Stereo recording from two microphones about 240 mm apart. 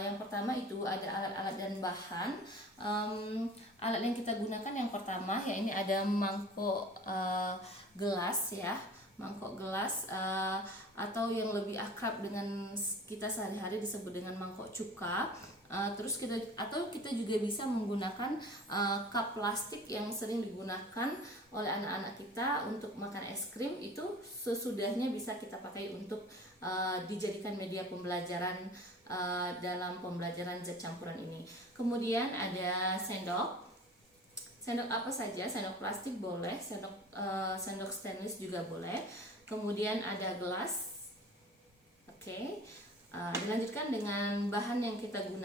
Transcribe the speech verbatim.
Yang pertama itu ada alat-alat dan bahan. Um, alat yang kita gunakan yang pertama ya ini ada mangkok uh, gelas ya, mangkok gelas uh, atau yang lebih akrab dengan kita sehari-hari disebut dengan mangkok cuka. Uh, terus kita atau kita juga bisa menggunakan uh, cup plastik yang sering digunakan oleh anak-anak kita untuk makan es krim. Itu sesudahnya bisa kita pakai untuk uh, dijadikan media pembelajaran uh, dalam pembelajaran zat campuran ini. Kemudian ada sendok. Sendok apa saja, sendok plastik boleh, sendok uh, sendok stainless juga boleh. Kemudian ada gelas. Oke. Okay. Uh, dilanjutkan dengan bahan yang kita gunakan.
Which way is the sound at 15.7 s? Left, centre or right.
Centre.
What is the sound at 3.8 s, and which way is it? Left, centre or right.
A woman's voice, left.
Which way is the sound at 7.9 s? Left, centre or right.
Centre.